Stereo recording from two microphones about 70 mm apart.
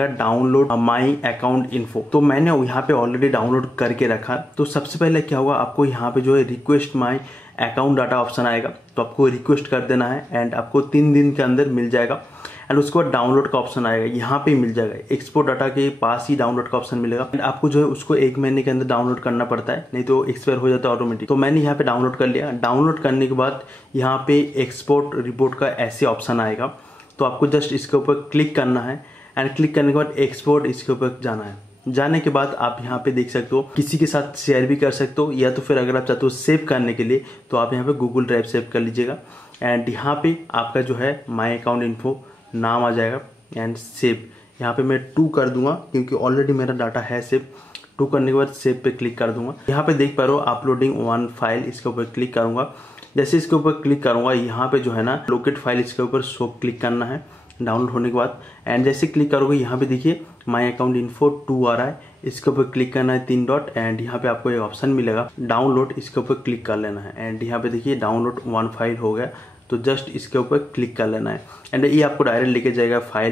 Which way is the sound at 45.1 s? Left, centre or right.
Left.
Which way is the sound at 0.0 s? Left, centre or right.
Left.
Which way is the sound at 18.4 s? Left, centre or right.
Left.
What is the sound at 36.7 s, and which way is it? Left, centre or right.
Speech, left.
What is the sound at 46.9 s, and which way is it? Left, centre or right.
Speech, left.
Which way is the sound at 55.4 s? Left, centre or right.
Left.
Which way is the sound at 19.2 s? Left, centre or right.
Left.